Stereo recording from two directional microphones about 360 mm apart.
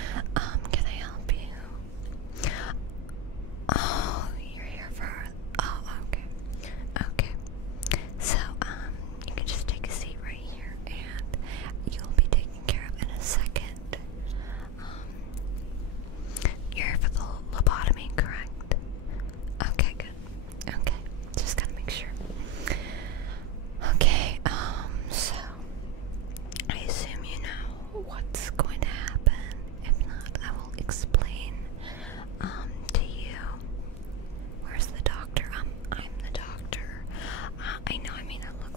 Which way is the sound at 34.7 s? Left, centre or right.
Right.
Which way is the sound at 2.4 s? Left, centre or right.
Left.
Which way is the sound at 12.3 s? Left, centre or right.
Right.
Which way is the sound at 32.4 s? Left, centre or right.
Left.